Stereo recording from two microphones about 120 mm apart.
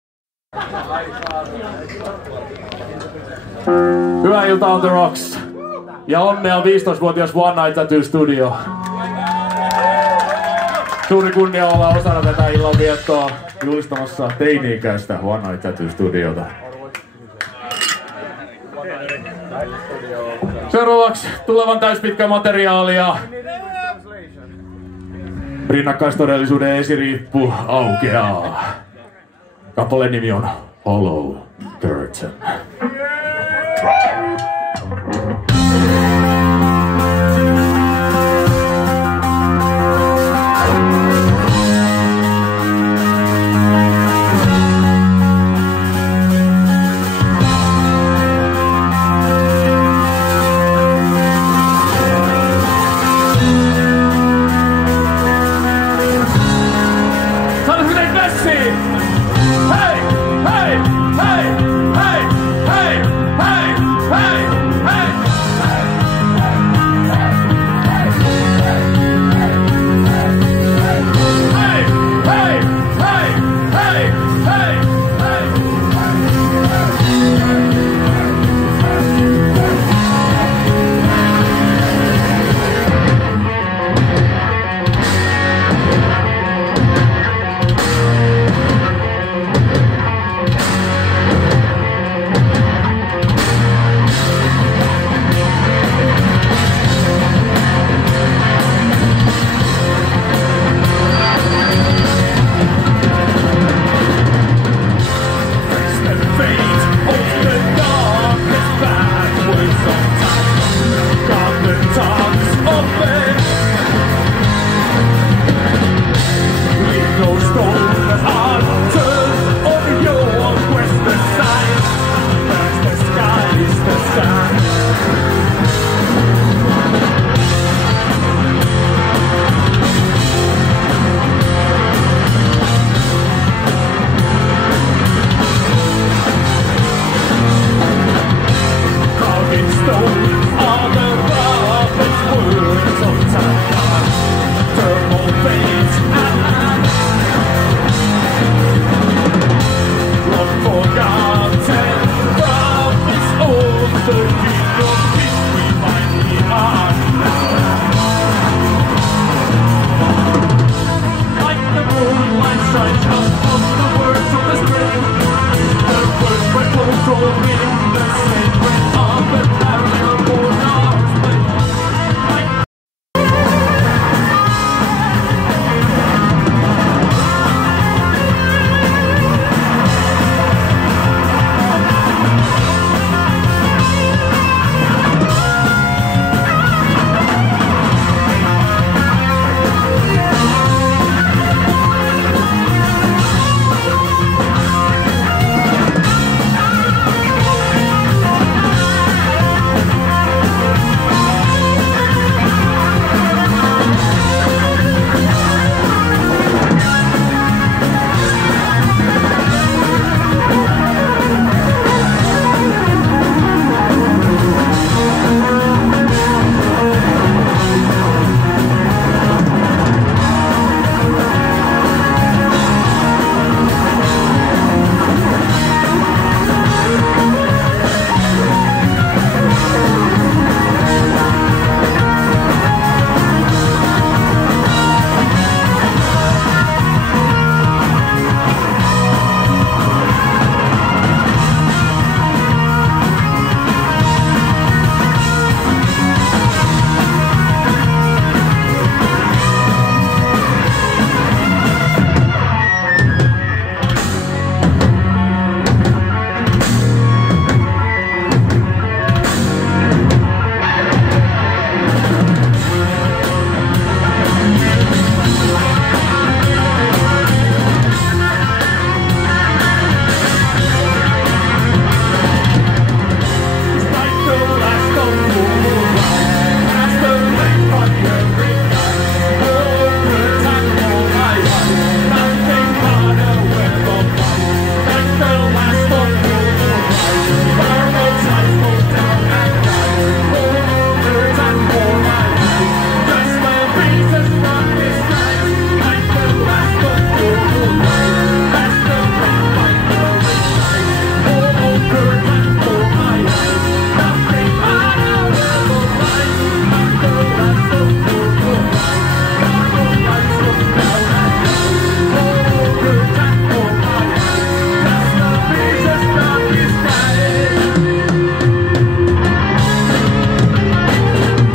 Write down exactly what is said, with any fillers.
Hyvää iltaa on The Rocks. Ja onnea viisitoistavuotias One Night Tattoo Studio. Suuri kunnia olla osana tätä illanviettoa julistamassa teini-ikäistä One Night Tattoo Studiota. Seuraavaksi tulevan täyspitkä materiaalia. Rinnakkaistodellisuuden esiriippu aukeaa. Kappaleen nimi on Hollow Curtain.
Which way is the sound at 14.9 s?
25° right (ahead or behind).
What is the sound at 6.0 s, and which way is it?
A man's voice, 40° right (ahead or behind).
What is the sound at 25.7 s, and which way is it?
Speech, 35° right (ahead or behind).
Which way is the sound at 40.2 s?
40° right (ahead or behind).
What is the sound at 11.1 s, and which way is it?
Speech, 45° right (ahead or behind).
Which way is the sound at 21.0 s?
40° right (ahead or behind).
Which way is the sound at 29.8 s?
40° right (ahead or behind).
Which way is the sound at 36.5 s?
45° right (ahead or behind).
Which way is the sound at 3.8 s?
20° right (ahead or behind).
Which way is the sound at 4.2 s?
35° right (ahead or behind).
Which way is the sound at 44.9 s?
45° right (ahead or behind).